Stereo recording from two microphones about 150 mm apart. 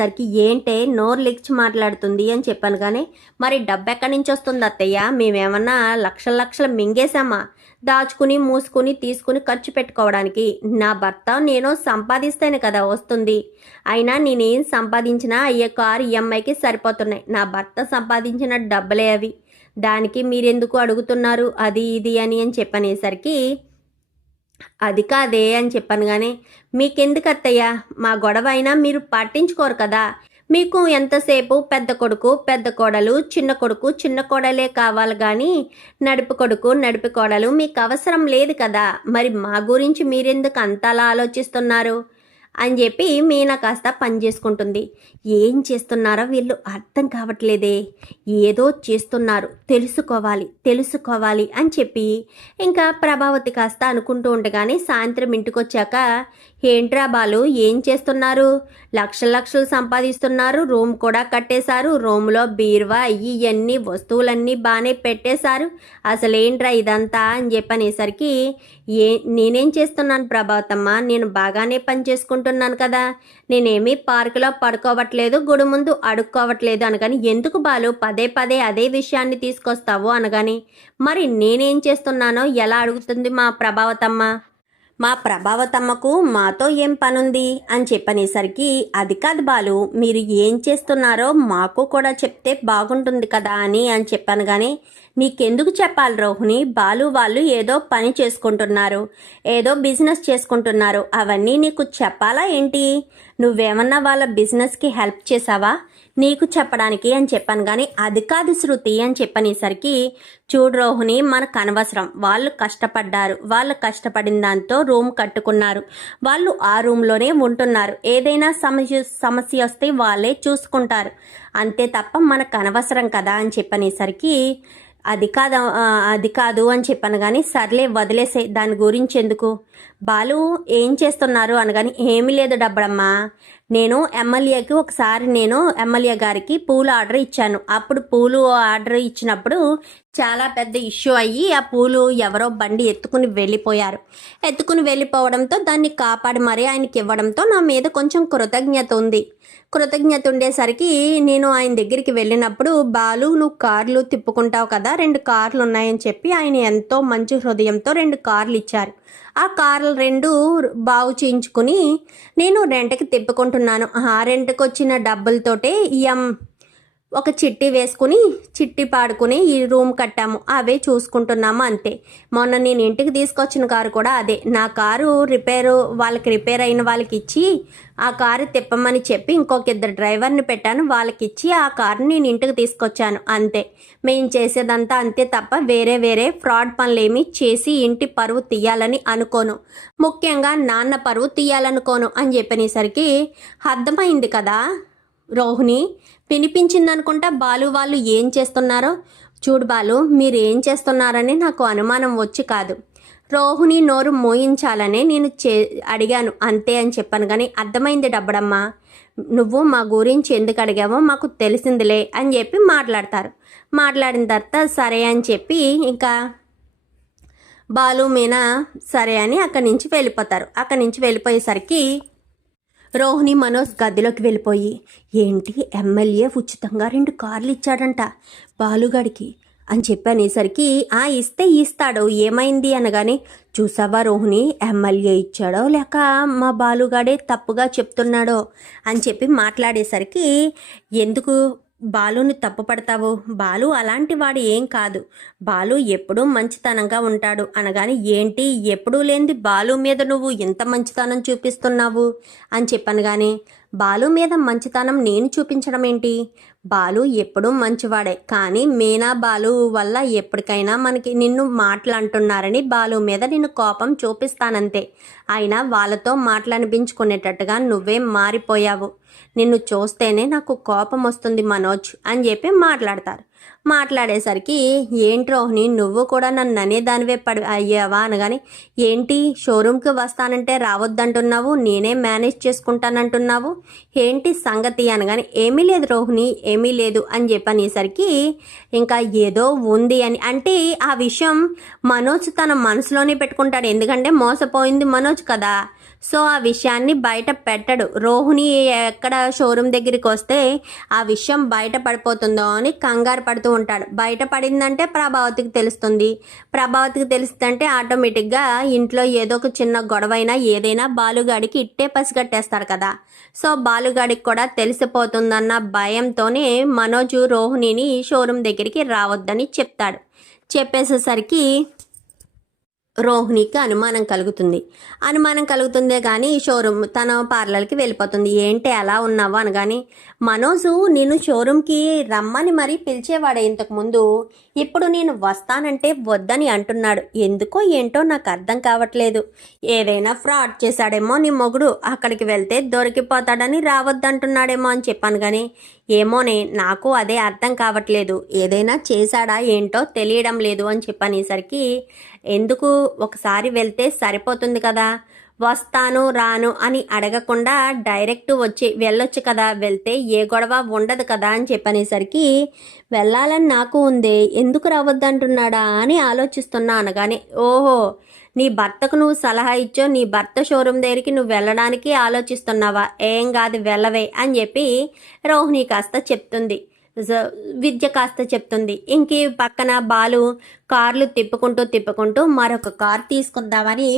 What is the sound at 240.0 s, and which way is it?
A woman's voice, 40° right (ahead or behind).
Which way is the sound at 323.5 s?
30° right (ahead or behind).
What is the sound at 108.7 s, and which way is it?
A woman's voice, 15° right (ahead or behind).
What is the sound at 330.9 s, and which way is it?
Speech, 15° left (ahead or behind).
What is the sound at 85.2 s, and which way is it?
A woman's voice, 25° right (ahead or behind).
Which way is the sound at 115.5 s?
40° right (ahead or behind).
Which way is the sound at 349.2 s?
15° right (ahead or behind).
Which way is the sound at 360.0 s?
10° right (ahead or behind).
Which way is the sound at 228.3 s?
35° right (ahead or behind).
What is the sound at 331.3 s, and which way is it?
Speech, centre (ahead or behind).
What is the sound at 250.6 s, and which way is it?
A woman's voice, 30° right (ahead or behind).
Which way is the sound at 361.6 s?
25° right (ahead or behind).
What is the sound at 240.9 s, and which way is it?
Speech, 15° right (ahead or behind).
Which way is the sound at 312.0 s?
20° right (ahead or behind).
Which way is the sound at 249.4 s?
10° right (ahead or behind).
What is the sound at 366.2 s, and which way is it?
A woman's voice, 15° right (ahead or behind).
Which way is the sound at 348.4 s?
40° right (ahead or behind).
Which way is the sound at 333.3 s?
30° right (ahead or behind).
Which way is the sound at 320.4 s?
30° right (ahead or behind).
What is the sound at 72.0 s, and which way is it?
A woman's voice, 5° left (ahead or behind).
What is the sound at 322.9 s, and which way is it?
A woman's voice, 10° right (ahead or behind).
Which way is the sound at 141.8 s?
25° right (ahead or behind).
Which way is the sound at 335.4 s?
Centre (ahead or behind).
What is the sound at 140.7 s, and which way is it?
A woman's voice, 10° right (ahead or behind).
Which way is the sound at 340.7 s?
20° right (ahead or behind).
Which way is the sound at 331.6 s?
10° right (ahead or behind).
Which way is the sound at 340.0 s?
35° right (ahead or behind).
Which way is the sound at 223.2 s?
35° right (ahead or behind).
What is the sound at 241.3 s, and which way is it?
A woman's voice, 35° right (ahead or behind).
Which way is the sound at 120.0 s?
15° right (ahead or behind).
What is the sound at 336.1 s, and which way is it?
Speech, centre (ahead or behind).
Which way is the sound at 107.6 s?
30° right (ahead or behind).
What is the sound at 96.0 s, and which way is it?
A woman's voice, 15° right (ahead or behind).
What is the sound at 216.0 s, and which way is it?
A woman's voice, 30° right (ahead or behind).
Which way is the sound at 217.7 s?
25° right (ahead or behind).